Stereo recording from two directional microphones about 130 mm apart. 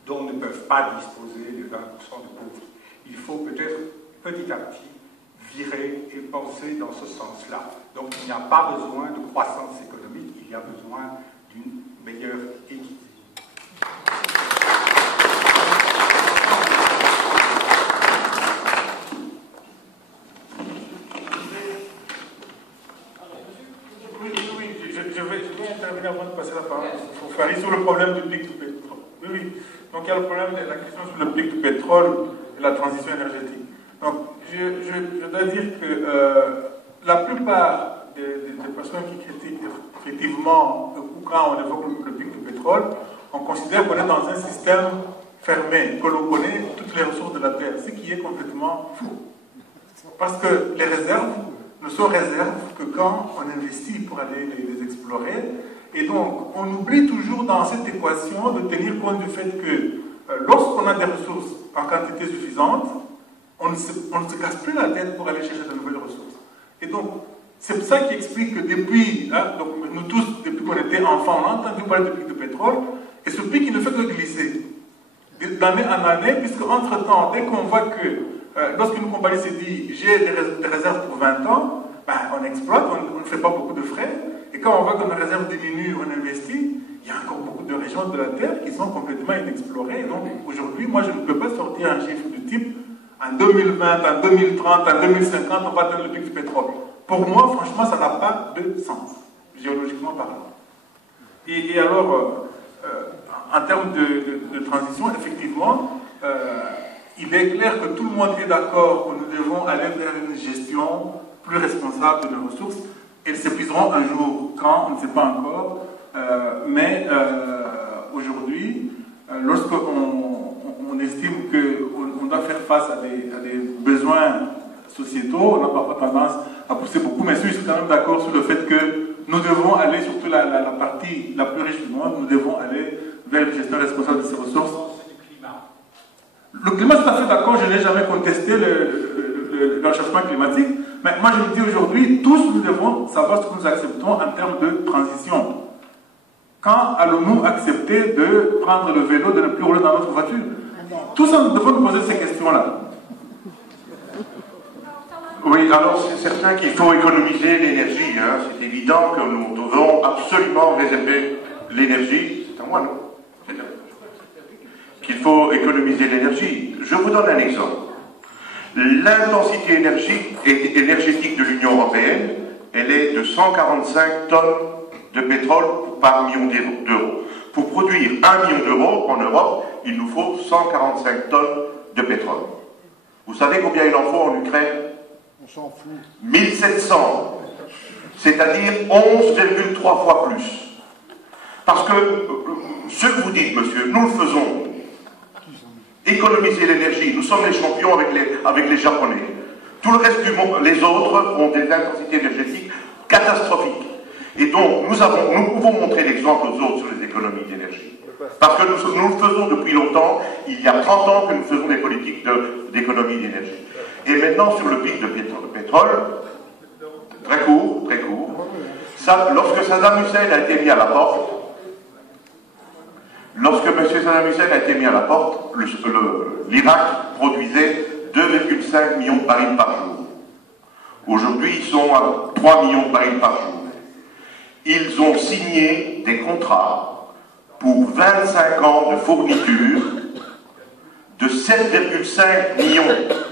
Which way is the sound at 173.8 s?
50° left (ahead or behind).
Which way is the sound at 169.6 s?
50° left (ahead or behind).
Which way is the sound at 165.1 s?
45° left (ahead or behind).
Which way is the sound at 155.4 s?
45° left (ahead or behind).